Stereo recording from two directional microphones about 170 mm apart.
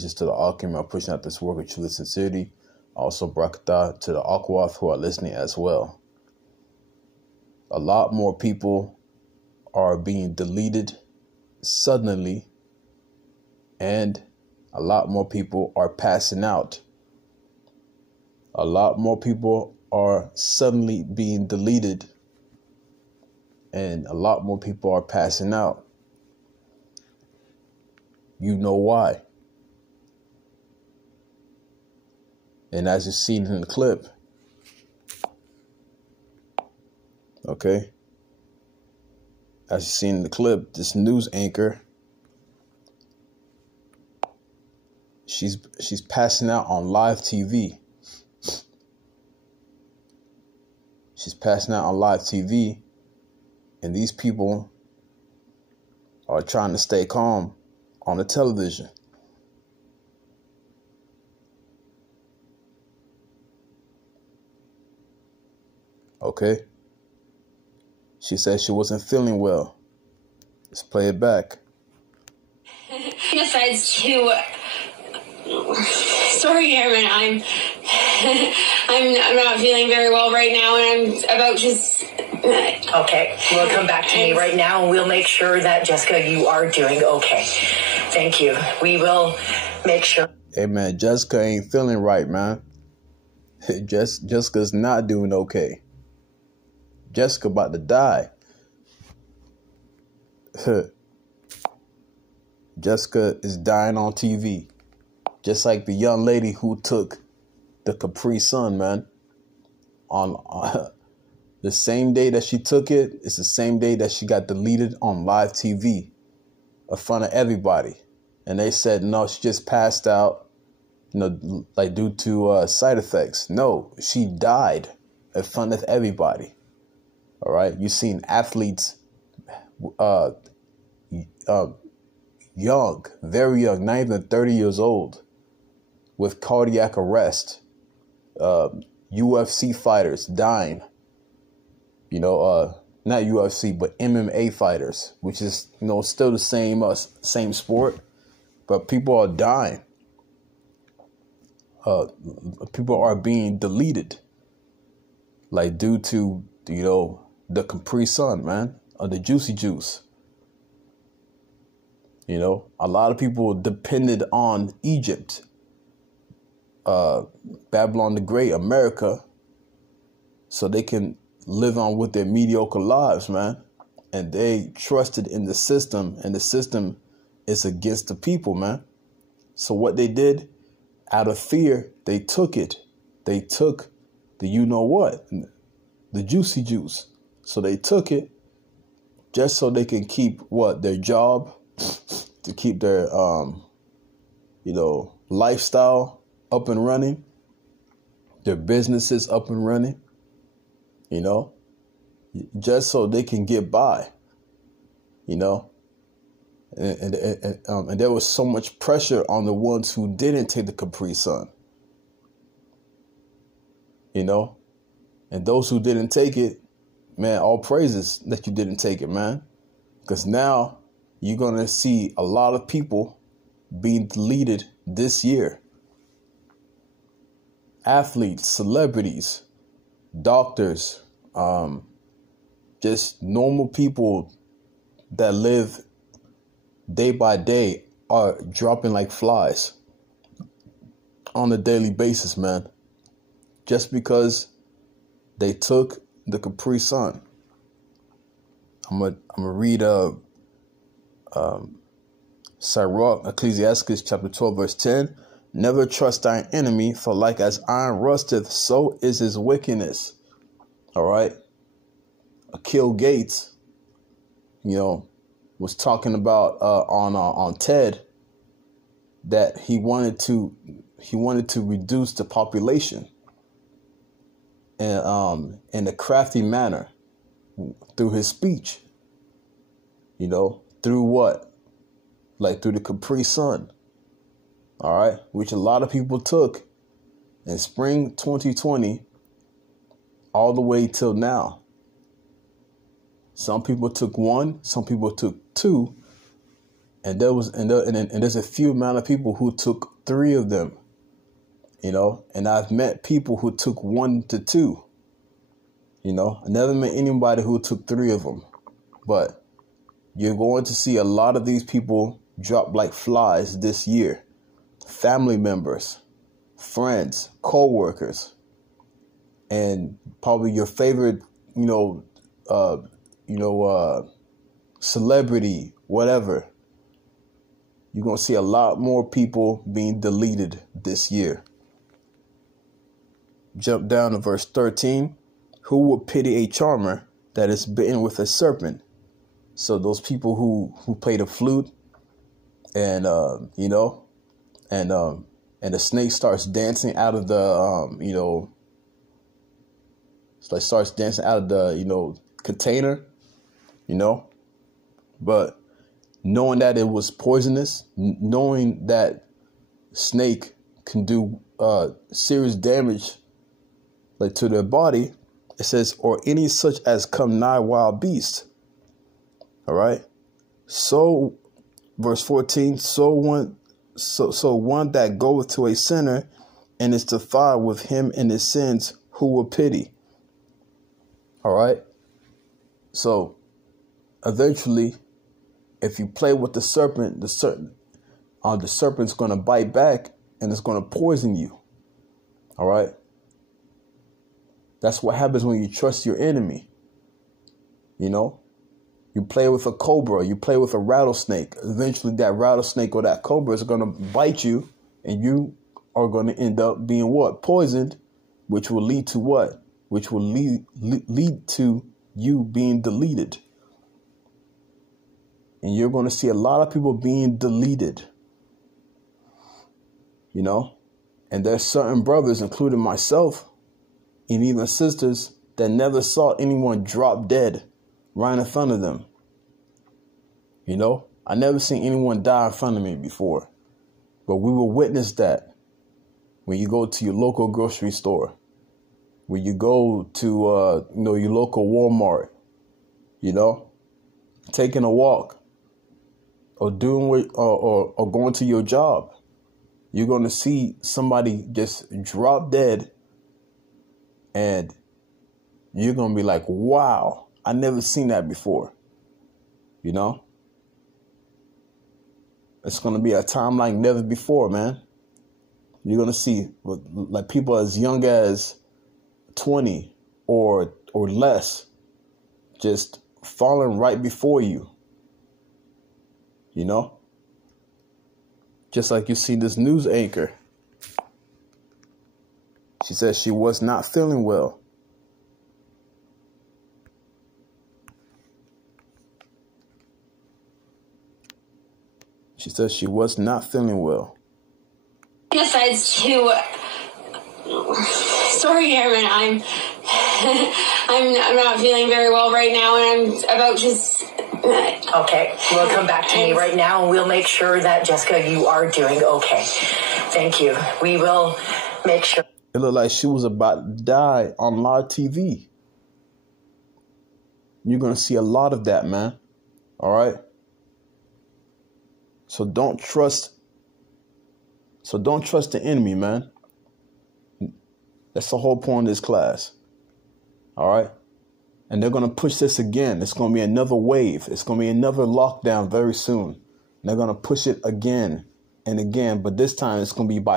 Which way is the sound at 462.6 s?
35° right (ahead or behind).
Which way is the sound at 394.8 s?
30° right (ahead or behind).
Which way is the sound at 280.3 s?
35° right (ahead or behind).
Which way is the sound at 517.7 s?
25° right (ahead or behind).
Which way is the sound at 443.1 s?
35° right (ahead or behind).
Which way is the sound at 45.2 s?
25° right (ahead or behind).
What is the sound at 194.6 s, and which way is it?
Speech, 40° right (ahead or behind).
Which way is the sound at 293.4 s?
35° right (ahead or behind).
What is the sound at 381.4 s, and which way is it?
Speech, 20° right (ahead or behind).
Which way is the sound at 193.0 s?
40° right (ahead or behind).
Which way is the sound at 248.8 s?
25° right (ahead or behind).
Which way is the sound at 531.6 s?
30° right (ahead or behind).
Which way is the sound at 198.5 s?
35° right (ahead or behind).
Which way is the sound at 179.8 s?
15° right (ahead or behind).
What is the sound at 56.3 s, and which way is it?
Speech, 25° right (ahead or behind).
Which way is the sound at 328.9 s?
35° right (ahead or behind).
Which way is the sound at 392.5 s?
30° right (ahead or behind).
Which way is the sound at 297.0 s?
35° right (ahead or behind).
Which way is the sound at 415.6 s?
35° right (ahead or behind).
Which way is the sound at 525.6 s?
5° right (ahead or behind).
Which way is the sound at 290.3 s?
35° right (ahead or behind).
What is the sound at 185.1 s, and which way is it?
Speech, 35° right (ahead or behind).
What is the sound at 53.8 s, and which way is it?
Speech, 25° right (ahead or behind).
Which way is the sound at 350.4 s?
30° right (ahead or behind).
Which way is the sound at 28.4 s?
20° right (ahead or behind).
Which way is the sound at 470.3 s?
35° right (ahead or behind).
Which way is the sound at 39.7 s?
20° right (ahead or behind).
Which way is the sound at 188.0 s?
40° right (ahead or behind).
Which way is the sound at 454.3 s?
35° right (ahead or behind).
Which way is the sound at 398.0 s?
35° right (ahead or behind).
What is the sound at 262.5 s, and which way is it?
Speech, 35° right (ahead or behind).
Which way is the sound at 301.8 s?
35° right (ahead or behind).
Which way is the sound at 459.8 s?
35° right (ahead or behind).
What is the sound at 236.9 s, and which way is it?
Speech, 40° right (ahead or behind).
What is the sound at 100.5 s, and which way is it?
Speech, 20° right (ahead or behind).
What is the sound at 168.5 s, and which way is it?
Speech, 35° right (ahead or behind).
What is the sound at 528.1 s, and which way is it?
Speech, 25° right (ahead or behind).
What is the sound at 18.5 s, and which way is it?
Speech, 25° right (ahead or behind).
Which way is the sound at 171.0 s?
35° right (ahead or behind).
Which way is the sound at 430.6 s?
30° right (ahead or behind).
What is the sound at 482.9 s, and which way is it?
Speech, 25° right (ahead or behind).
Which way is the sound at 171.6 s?
35° right (ahead or behind).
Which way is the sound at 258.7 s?
25° right (ahead or behind).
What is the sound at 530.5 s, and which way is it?
Speech, 10° right (ahead or behind).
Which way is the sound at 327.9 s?
35° right (ahead or behind).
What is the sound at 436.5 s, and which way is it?
Speech, 30° right (ahead or behind).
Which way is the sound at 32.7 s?
25° right (ahead or behind).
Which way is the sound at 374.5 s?
20° right (ahead or behind).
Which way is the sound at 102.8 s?
20° right (ahead or behind).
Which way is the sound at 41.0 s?
20° right (ahead or behind).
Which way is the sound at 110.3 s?
25° right (ahead or behind).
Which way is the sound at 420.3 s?
30° right (ahead or behind).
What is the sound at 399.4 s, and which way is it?
Speech, 30° right (ahead or behind).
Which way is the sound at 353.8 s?
20° right (ahead or behind).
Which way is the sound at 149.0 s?
25° right (ahead or behind).